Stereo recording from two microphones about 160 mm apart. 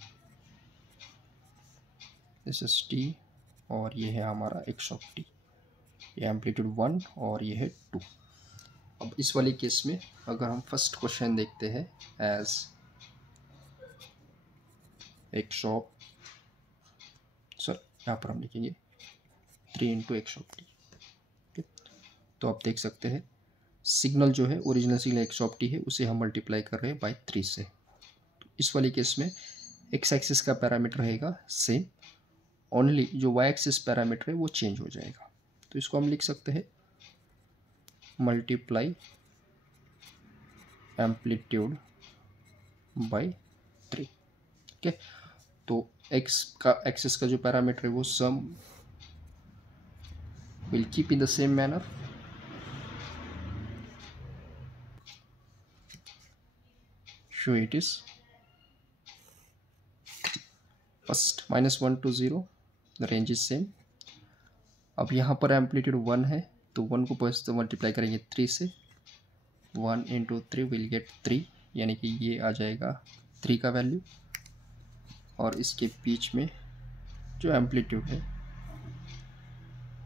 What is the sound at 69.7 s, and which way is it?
Speech, 35° right (ahead or behind).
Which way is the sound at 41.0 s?
35° right (ahead or behind).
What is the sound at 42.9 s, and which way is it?
Speech, 35° right (ahead or behind).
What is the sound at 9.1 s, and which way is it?
Speech, 30° right (ahead or behind).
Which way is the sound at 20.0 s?
30° right (ahead or behind).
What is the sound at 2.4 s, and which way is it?
Speech, 45° right (ahead or behind).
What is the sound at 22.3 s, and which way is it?
Speech, 45° right (ahead or behind).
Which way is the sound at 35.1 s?
40° right (ahead or behind).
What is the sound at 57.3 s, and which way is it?
Speech, 40° right (ahead or behind).